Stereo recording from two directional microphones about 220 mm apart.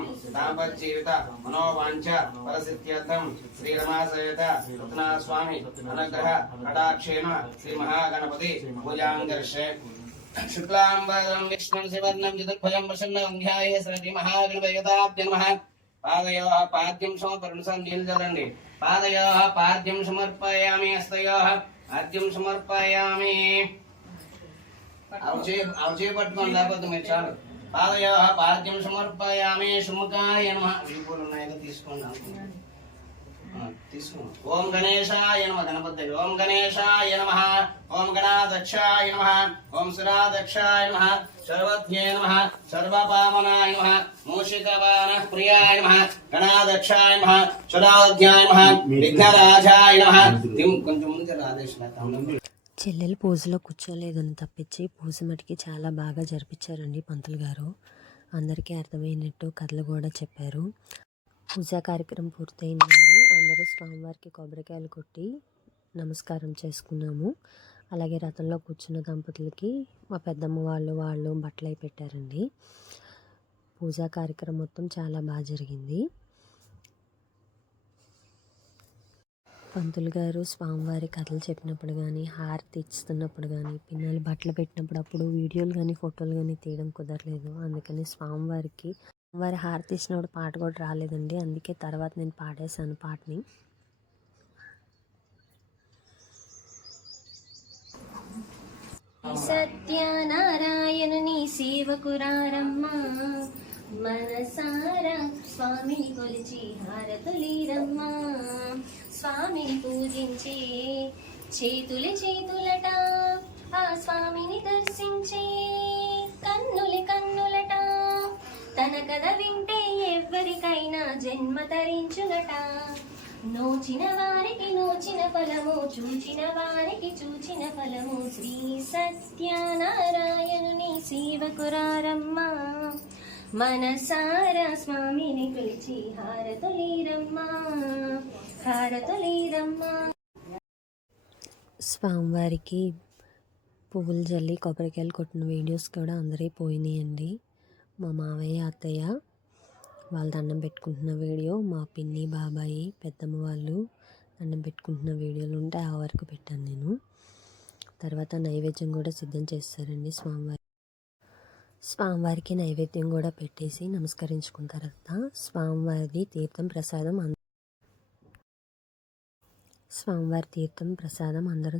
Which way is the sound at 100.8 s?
20° left (ahead or behind).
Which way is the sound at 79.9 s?
25° left (ahead or behind).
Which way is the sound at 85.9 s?
25° left (ahead or behind).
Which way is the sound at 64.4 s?
20° left (ahead or behind).